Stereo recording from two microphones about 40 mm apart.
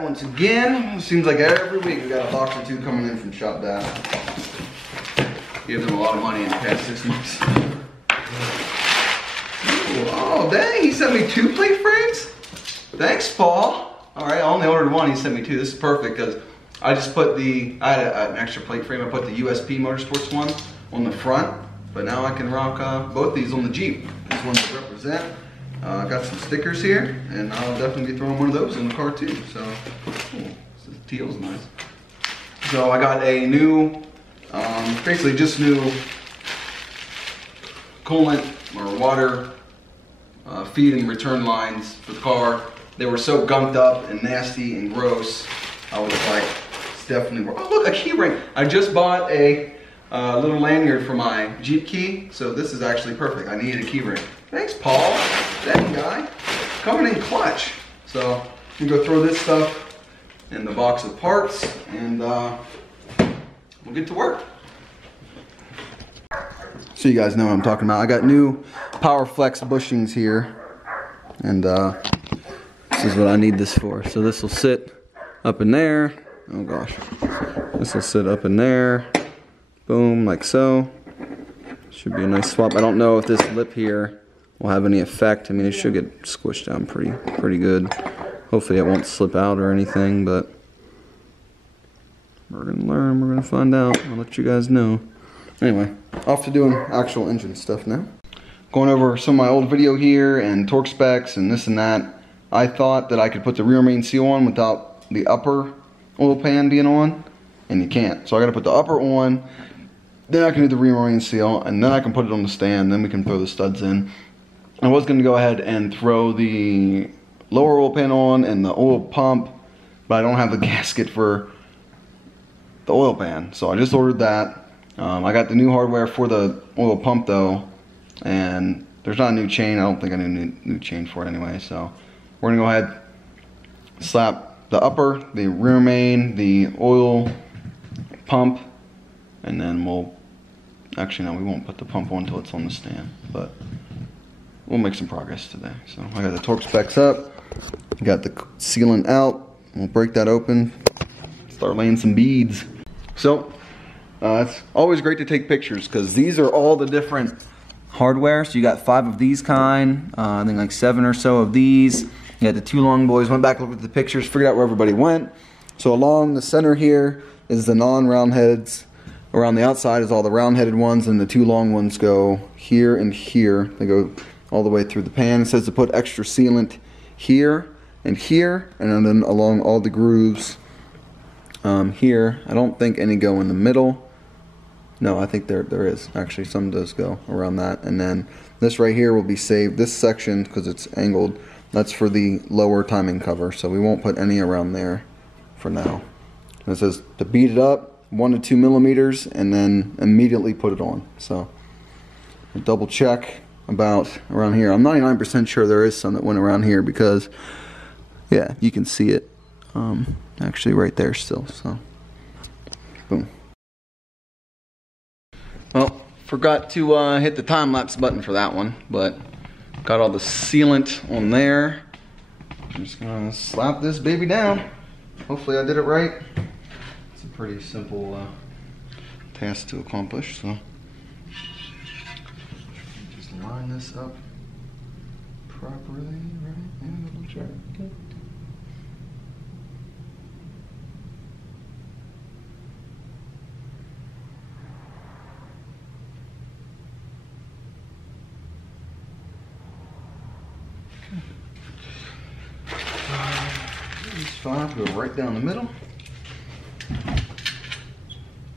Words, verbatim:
Once again, it seems like every week we got a box or two coming in from Shop Dad. Gave them a lot of money in the past six months. Ooh, oh dang, he sent me two plate frames? Thanks, Paul. Alright, I only ordered one, he sent me two. This is perfect because I just put the, I had a, an extra plate frame, I put the U S P Motorsports one on the front, but now I can rock uh, both these on the Jeep. This one to represent. I uh, got some stickers here, and I'll definitely be throwing one of those in the car too. So, cool. This teal's nice. So I got a new, um, basically just new coolant or water uh, feed and return lines for the car. They were so gunked up and nasty and gross. I was like, it's definitely, oh look, a key ring. I just bought a uh, little lanyard for my Jeep key, so this is actually perfect. I needed a key ring. Thanks, Paul. That guy. Coming in clutch. So, I'm going to go throw this stuff in the box of parts, and uh, we'll get to work. So you guys know what I'm talking about. I got new PowerFlex bushings here, and uh, this is what I need this for. So this will sit up in there. Oh gosh. This will sit up in there. Boom, like so. Should be a nice swap. I don't know if this lip here will have any effect. I mean, it should get squished down pretty pretty good. Hopefully it won't slip out or anything, but we're gonna learn, we're gonna find out. I'll let you guys know. Anyway, off to doing actual engine stuff now. Going over some of my old video here and torque specs and this and that. I thought that I could put the rear main seal on without the upper oil pan being on, and you can't. So I gotta put the upper on, then I can do the rear main seal, and then I can put it on the stand, then we can throw the studs in. I was going to go ahead and throw the lower oil pan on and the oil pump, but I don't have the gasket for the oil pan, so I just ordered that. Um, I got the new hardware for the oil pump though, and there's not a new chain. I don't think I need a new, new chain for it anyway, so we're going to go ahead, slap the upper, the rear main, the oil pump, and then we'll, actually no, we won't put the pump on until it's on the stand, but we'll make some progress today. So I got the torque specs up, got the sealant out, we'll break that open, start laying some beads. So uh, it's always great to take pictures because these are all the different hardware. So you got five of these kind, uh, I think like seven or so of these. You got the two long boys, went back, looked at the pictures, figured out where everybody went. So along the center here is the non-round heads. Around the outside is all the round headed ones, and the two long ones go here and here. They go all the way through the pan. It says to put extra sealant here and here, and then along all the grooves um, here. I don't think any go in the middle. No, I think there there is actually some does go around that, and then this right here will be saved. This section, because it's angled, that's for the lower timing cover, so we won't put any around there for now. And it says to beat it up one to two millimeters, and then immediately put it on. So double check about around here. I'm ninety-nine percent sure there is some that went around here because, yeah, you can see it um, actually right there still. So, boom. Well, forgot to uh, hit the time lapse button for that one, but got all the sealant on there. I'm just gonna slap this baby down. Hopefully I did it right. It's a pretty simple uh, task to accomplish. So. Line this up properly, right? And double check. Okay. These five go right down the middle.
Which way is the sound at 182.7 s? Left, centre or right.
Centre.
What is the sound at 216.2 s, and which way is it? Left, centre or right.
A man's voice, centre.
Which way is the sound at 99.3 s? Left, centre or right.
Centre.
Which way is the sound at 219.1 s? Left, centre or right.
Centre.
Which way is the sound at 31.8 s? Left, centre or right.
Centre.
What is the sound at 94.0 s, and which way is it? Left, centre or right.
Speech, centre.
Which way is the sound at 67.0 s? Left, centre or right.
Centre.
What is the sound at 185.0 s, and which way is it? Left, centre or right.
Speech, centre.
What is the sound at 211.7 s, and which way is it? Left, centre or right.
Speech, centre.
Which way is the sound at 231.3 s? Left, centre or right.
Centre.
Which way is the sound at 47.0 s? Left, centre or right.
Centre.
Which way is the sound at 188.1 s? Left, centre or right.
Centre.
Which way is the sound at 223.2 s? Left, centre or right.
Left.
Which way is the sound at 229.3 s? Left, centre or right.
Left.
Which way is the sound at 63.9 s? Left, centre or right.
Centre.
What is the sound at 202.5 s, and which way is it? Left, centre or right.
Speech, centre.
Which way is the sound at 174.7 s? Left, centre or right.
Centre.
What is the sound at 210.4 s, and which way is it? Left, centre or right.
Speech, centre.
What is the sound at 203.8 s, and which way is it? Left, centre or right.
Speech, centre.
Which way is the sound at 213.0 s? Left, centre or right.
Centre.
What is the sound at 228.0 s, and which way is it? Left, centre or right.
Speech, centre.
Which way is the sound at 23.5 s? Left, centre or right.
Centre.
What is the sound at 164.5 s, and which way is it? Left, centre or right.
Speech, centre.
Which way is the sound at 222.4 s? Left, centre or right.
Centre.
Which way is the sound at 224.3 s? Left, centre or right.
Centre.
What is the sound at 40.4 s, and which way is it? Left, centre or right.
Speech, centre.